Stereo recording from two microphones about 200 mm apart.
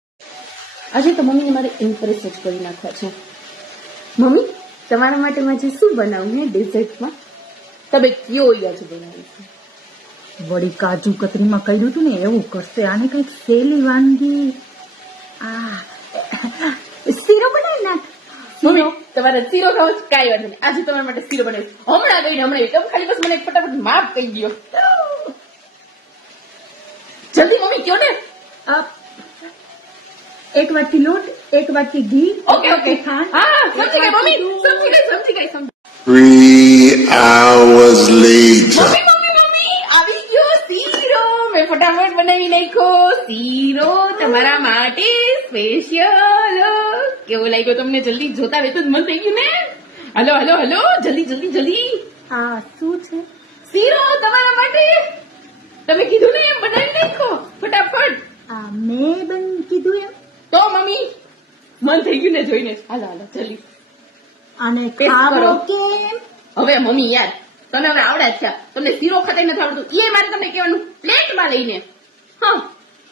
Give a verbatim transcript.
આજે તો મમ્મીને મારે ઇમ્પ્રેસ જ કરી નાખ્યા છે. મમ્મી તમારા માટે મારે શું બનાવું ને ડેઝર્ટમાં? તમે કયો યાદ બનાવીશું? વળી કાજુ કતરીમાં કર્યું હતું ને એવું કરશે. આને કઈક સેલી વાનગી આ શીરો બનાવી નાખ. મમ્મી તમારે શીરો ખાવો છે? કાંઈ વાત નહીં, આજે તમારા માટે શીરો બનાવીશ. હમણાં ગઈને હમણાં તમે ખાલી બસ મને ફટાફટ માફ કહી દો. જલ્દી મમ્મી કયો ને. એક વાટકી લોટ, એક વાટકી ઘી. ઓકે ઓકે હા સમજી ગઈ મમ્મી, સમજી ગઈ સમજી ગઈ સમજી. Three hours later. Mummy mummy mummy આવી ગયો શીરો. મેં ફટાફટ બનાવી નાખ્યો શીરો તમારા માટે સ્પેશિયલ. કેવો લાગ્યો તમને? જલ્દી જોતા વેતો મન થઈ ગયું ને. હલો હલો હલો જલ્દી જલ્દી જલ્દી. હા શું છે? શીરો તમારા માટે. તમે કીધું ને એમ બનાવી નાખો ફટાફટ. આ મેં બન કીધું એમ તો મમ્મી મન થઈ ગયું ને જોઈને. હાલો હાલો જલ્દી. અને ખાવો કેમ? હવે મમ્મી યાર તમે હવે આવડ્યા છે, તમને શીરો ખાતા નથી આવડતું એ મારે તમને કહેવાનું. પ્લેટમાં લઈને. હા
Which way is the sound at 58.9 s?
15° left (ahead or behind).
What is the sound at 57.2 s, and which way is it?
Chuckle, 10° left (ahead or behind).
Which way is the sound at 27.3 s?
15° left (ahead or behind).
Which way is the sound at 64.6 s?
15° left (ahead or behind).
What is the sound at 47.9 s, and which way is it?
A woman's voice, 10° left (ahead or behind).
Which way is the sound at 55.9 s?
10° left (ahead or behind).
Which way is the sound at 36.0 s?
Centre (ahead or behind).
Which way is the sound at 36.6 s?
Centre (ahead or behind).